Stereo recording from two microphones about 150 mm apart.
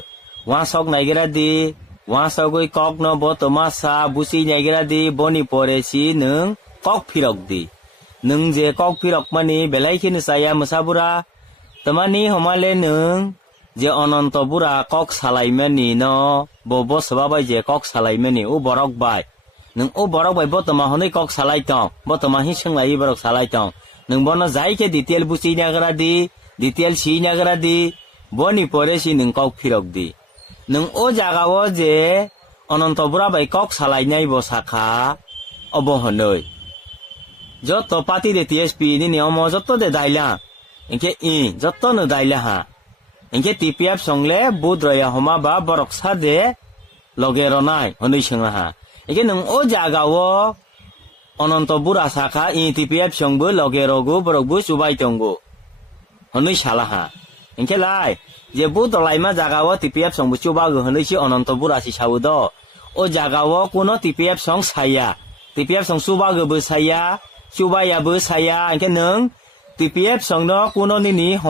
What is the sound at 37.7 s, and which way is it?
A man's voice, 30° left (ahead or behind).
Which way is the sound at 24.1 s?
25° left (ahead or behind).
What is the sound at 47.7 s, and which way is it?
A man's voice, 35° left (ahead or behind).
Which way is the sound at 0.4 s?
30° left (ahead or behind).